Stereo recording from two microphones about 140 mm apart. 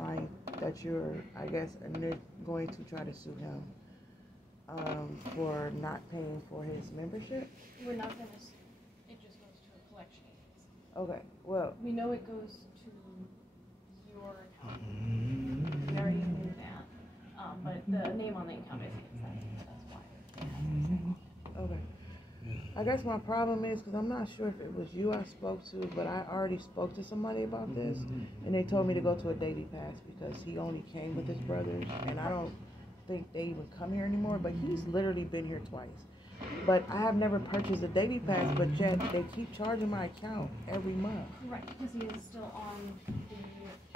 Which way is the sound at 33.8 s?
35° left (ahead or behind).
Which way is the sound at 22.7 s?
30° left (ahead or behind).